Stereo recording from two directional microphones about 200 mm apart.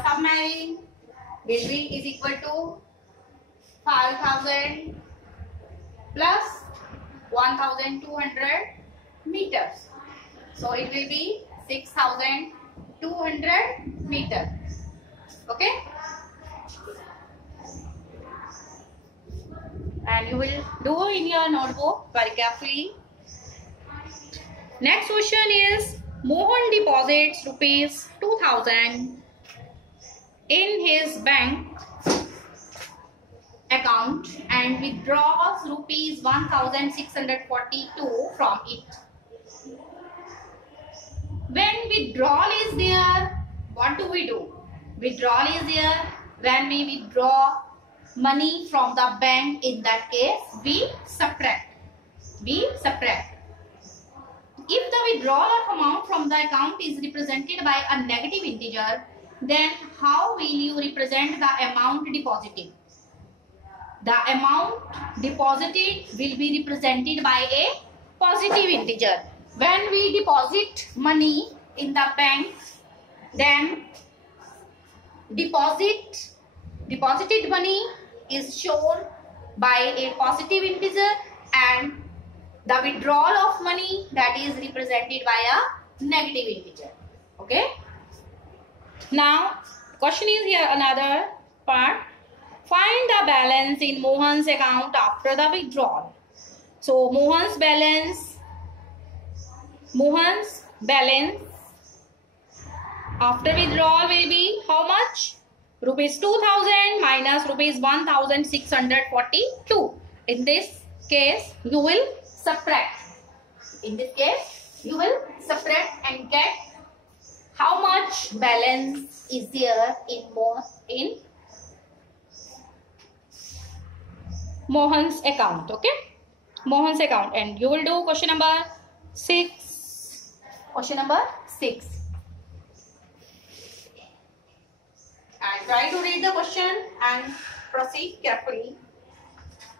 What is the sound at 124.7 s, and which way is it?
A woman's voice, 30° right (ahead or behind).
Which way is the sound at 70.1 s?
5° left (ahead or behind).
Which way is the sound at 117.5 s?
Centre (ahead or behind).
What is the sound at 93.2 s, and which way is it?
A woman's voice, 35° right (ahead or behind).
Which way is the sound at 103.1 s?
35° right (ahead or behind).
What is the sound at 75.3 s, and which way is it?
A woman's voice, centre (ahead or behind).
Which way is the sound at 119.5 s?
5° right (ahead or behind).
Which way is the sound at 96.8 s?
35° right (ahead or behind).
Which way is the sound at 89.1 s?
30° right (ahead or behind).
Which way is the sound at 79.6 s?
Centre (ahead or behind).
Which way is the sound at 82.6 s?
Centre (ahead or behind).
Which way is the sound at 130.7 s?
15° right (ahead or behind).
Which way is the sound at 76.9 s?
Centre (ahead or behind).